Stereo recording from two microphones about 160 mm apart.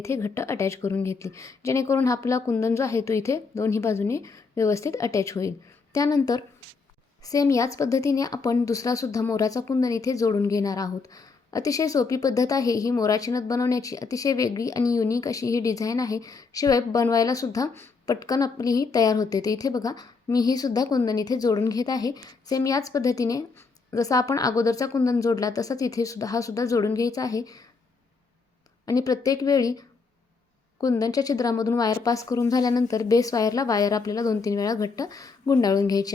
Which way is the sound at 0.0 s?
15° left (ahead or behind).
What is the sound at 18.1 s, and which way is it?
A woman's voice, 20° left (ahead or behind).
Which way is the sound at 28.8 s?
20° left (ahead or behind).